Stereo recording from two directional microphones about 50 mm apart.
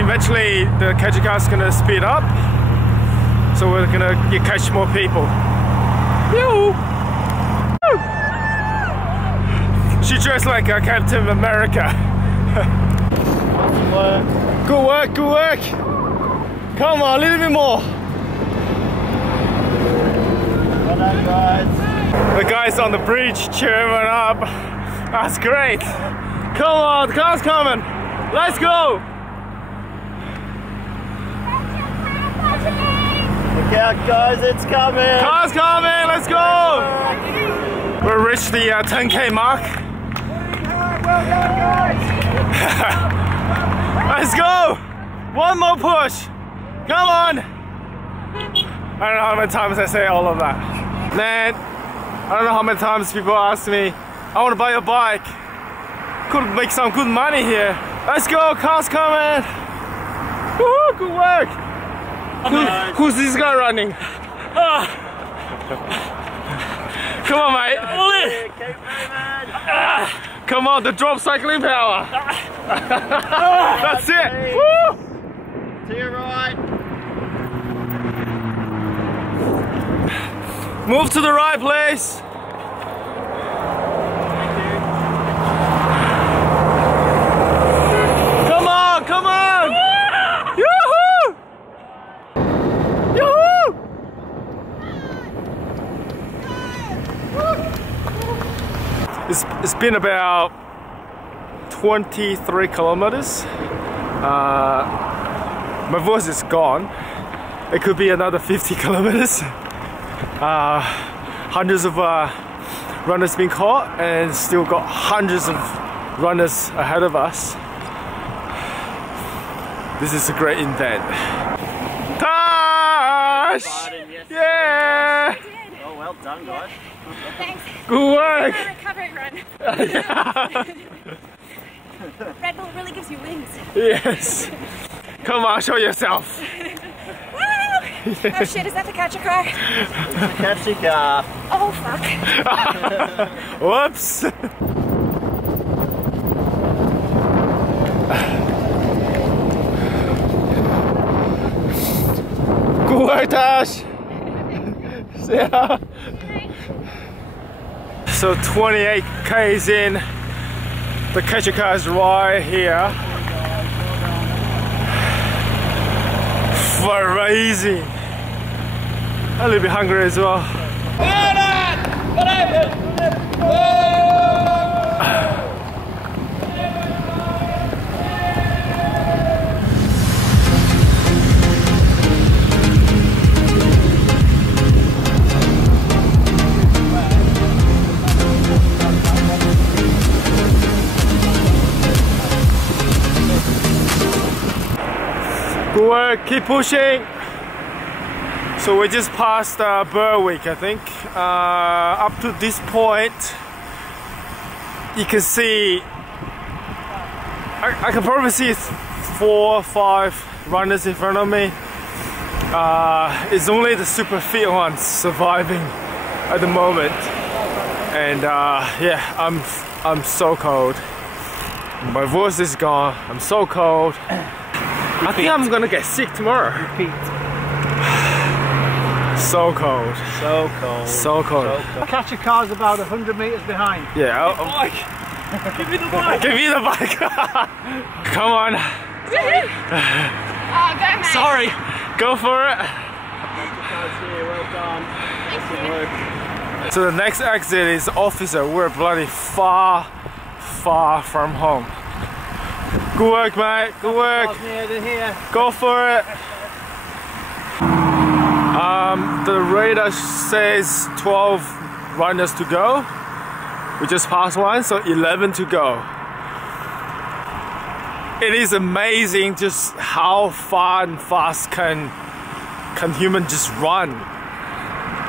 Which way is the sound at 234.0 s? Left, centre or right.
Centre.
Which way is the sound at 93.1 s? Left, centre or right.
Left.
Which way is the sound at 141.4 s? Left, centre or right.
Centre.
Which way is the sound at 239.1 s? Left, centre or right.
Centre.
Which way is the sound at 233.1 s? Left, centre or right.
Right.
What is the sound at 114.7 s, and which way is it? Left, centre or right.
Speech, centre.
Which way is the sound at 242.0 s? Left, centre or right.
Centre.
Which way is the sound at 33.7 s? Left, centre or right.
Left.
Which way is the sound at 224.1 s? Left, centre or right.
Right.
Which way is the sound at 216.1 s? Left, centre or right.
Right.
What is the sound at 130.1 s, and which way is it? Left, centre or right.
Speech, centre.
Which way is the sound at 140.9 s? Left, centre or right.
Left.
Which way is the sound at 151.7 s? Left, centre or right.
Centre.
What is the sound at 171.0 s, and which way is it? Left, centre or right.
Run, centre.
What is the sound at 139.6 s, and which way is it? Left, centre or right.
Speech, left.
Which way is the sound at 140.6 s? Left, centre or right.
Left.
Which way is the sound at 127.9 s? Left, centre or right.
Centre.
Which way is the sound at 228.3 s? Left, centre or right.
Right.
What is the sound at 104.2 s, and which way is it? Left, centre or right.
Mantra, centre.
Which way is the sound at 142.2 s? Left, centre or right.
Left.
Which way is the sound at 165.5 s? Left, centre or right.
Left.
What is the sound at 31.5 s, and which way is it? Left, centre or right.
Music, right.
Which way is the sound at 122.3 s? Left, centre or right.
Centre.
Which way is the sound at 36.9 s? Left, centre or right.
Right.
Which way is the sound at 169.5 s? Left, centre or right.
Centre.